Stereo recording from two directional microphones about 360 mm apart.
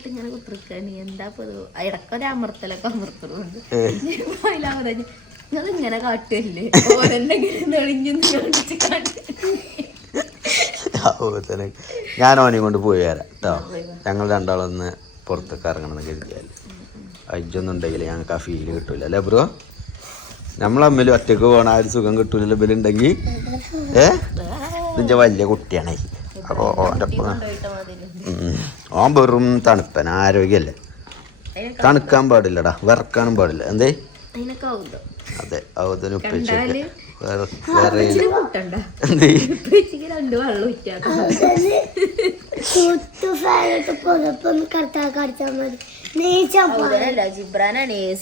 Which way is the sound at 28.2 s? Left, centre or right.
Centre.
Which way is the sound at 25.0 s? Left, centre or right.
Centre.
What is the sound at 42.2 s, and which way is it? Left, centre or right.
A child's voice, centre.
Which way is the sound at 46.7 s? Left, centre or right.
Right.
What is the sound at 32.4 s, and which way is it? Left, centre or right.
Speech, left.